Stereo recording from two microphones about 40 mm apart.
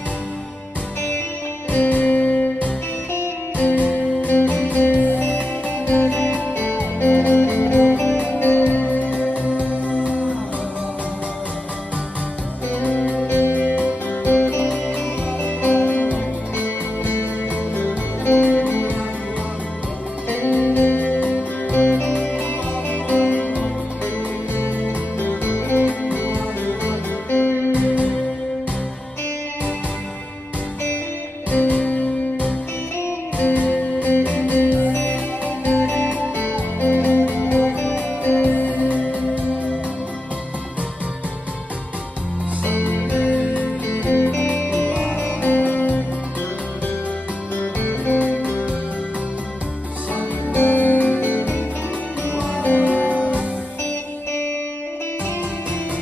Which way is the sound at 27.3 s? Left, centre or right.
Left.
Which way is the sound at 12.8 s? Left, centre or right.
Left.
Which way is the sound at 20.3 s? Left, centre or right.
Left.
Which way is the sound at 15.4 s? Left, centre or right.
Left.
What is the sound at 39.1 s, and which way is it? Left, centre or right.
Music, right.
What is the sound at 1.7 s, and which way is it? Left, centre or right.
Music, left.